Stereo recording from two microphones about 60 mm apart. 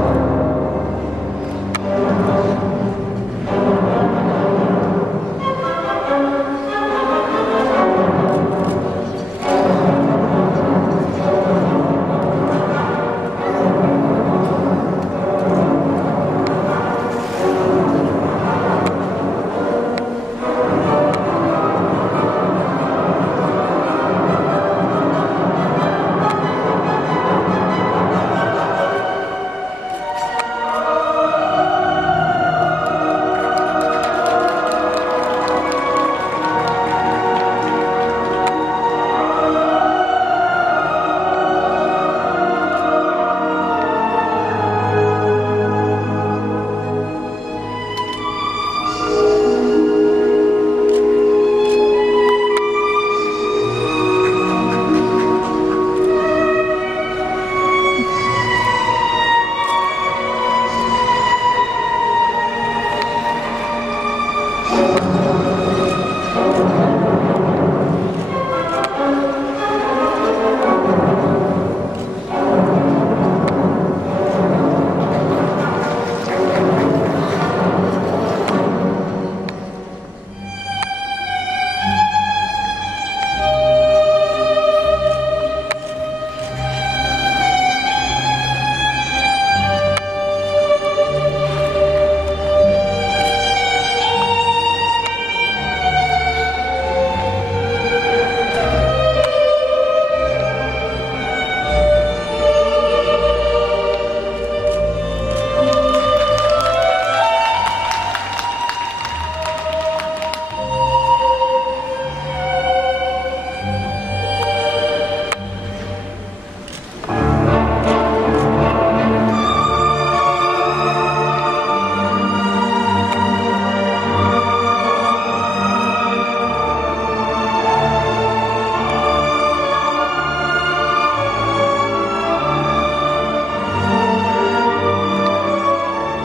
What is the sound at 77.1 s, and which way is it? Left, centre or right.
Music, centre.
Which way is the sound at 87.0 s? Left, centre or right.
Centre.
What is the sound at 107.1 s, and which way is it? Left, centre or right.
Music, centre.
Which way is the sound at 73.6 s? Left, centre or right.
Centre.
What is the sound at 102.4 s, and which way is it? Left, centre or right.
Music, centre.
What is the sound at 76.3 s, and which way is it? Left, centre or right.
Boat, right.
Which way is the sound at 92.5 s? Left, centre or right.
Centre.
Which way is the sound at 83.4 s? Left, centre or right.
Centre.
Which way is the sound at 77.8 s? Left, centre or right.
Centre.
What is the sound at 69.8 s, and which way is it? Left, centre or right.
Music, centre.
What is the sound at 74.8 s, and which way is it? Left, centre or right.
Music, right.